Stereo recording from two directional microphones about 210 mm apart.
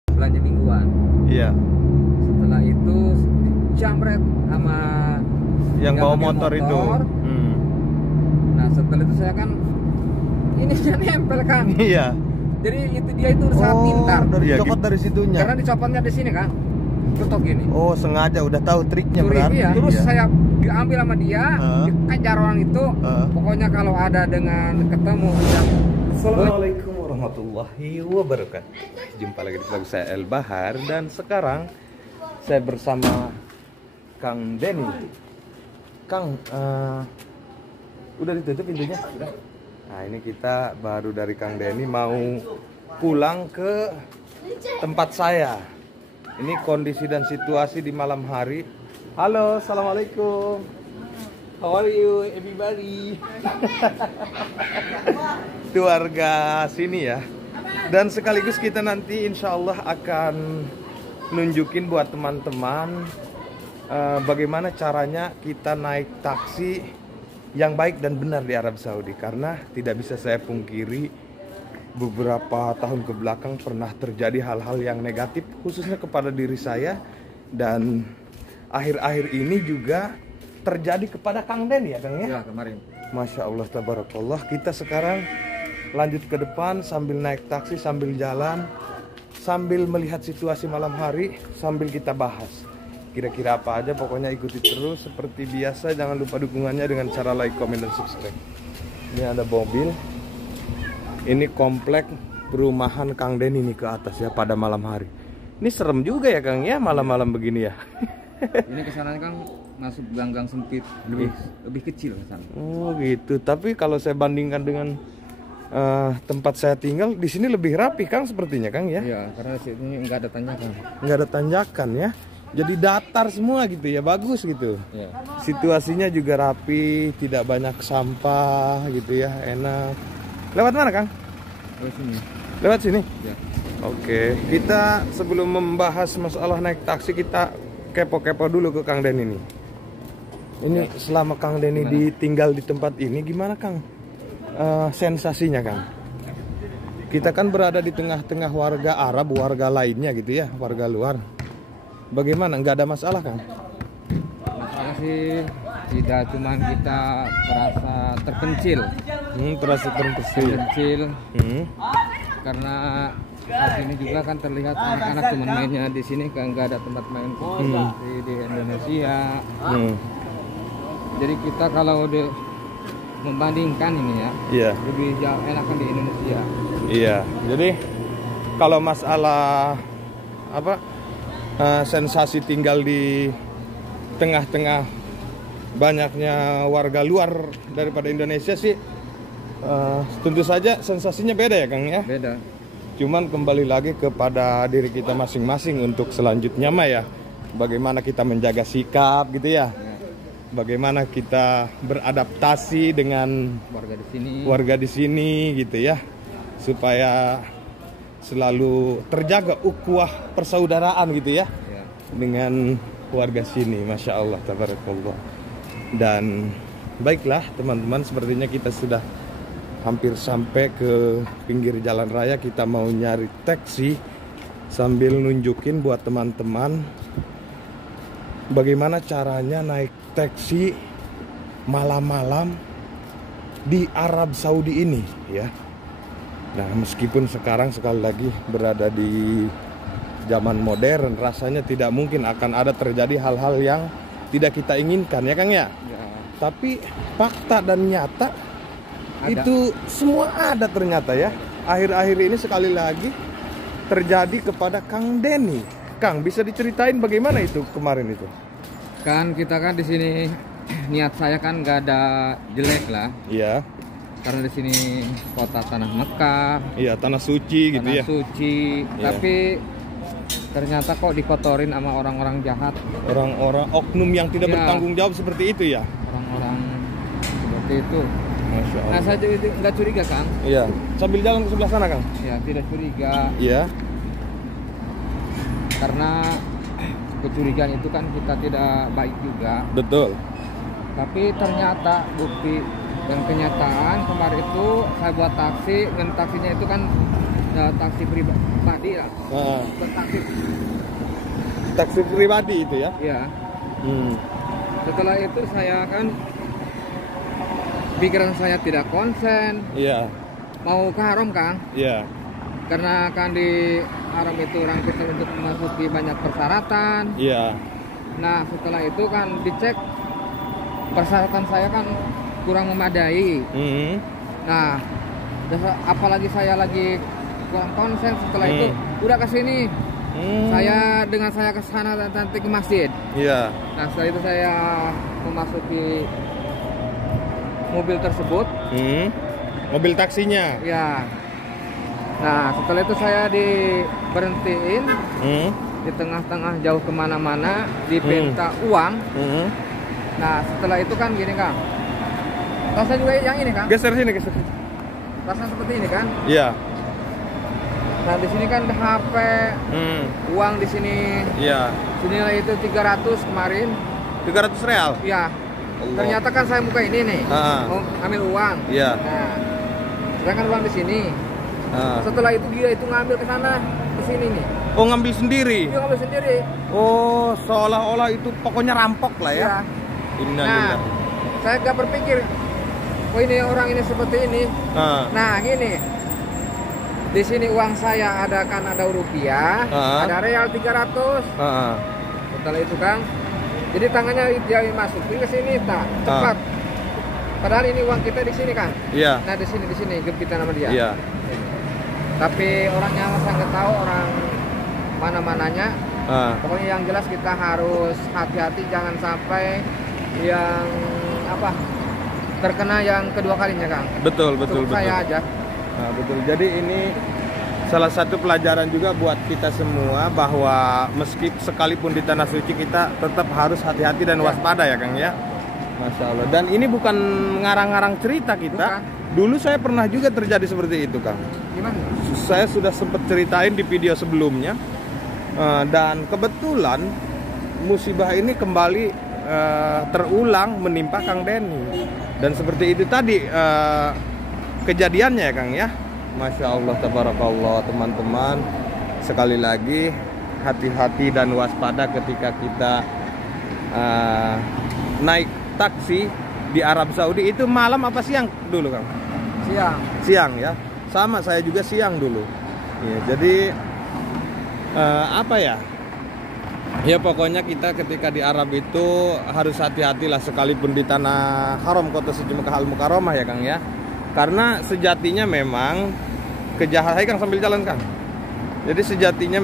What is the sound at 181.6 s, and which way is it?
A man's voice, 20° right (ahead or behind).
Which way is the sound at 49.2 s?
10° left (ahead or behind).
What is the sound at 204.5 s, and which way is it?
Speech, 30° right (ahead or behind).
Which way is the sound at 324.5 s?
45° left (ahead or behind).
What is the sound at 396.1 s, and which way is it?
Speech, 5° right (ahead or behind).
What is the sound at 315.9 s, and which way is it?
Speech, 50° left (ahead or behind).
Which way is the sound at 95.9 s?
5° left (ahead or behind).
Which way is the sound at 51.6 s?
25° left (ahead or behind).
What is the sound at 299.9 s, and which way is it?
Speech, 50° left (ahead or behind).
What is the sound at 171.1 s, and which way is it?
Speech, 50° left (ahead or behind).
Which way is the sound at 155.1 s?
55° left (ahead or behind).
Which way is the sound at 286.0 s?
50° left (ahead or behind).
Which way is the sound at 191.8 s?
30° right (ahead or behind).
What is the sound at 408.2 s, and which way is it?
Speech, centre (ahead or behind).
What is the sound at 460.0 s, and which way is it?
Speech, 15° right (ahead or behind).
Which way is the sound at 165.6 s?
45° left (ahead or behind).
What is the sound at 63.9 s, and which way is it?
A man's voice, 5° left (ahead or behind).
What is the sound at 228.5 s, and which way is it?
Speech, 35° right (ahead or behind).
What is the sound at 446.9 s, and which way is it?
Speech, 10° left (ahead or behind).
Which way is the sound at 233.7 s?
30° right (ahead or behind).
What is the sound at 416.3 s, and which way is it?
Speech, 10° right (ahead or behind).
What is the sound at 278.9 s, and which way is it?
Speech, 50° left (ahead or behind).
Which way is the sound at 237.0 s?
35° right (ahead or behind).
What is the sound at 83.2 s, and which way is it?
A man's voice, 10° left (ahead or behind).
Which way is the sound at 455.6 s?
10° right (ahead or behind).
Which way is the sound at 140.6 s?
25° left (ahead or behind).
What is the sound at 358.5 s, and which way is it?
Speech, 5° right (ahead or behind).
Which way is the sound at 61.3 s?
5° left (ahead or behind).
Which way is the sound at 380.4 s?
Centre (ahead or behind).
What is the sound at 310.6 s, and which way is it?
Speech, 45° left (ahead or behind).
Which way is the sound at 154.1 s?
55° left (ahead or behind).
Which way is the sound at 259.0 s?
50° left (ahead or behind).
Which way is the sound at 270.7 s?
55° left (ahead or behind).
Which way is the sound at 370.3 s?
5° right (ahead or behind).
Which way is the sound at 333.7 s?
55° left (ahead or behind).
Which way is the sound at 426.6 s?
Centre (ahead or behind).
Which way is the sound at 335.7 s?
15° left (ahead or behind).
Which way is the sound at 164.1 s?
50° left (ahead or behind).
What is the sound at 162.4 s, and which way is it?
Speech, 55° left (ahead or behind).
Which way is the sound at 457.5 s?
5° left (ahead or behind).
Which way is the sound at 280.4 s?
25° right (ahead or behind).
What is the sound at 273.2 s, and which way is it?
Speech, 35° right (ahead or behind).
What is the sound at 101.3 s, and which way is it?
Speech, 40° left (ahead or behind).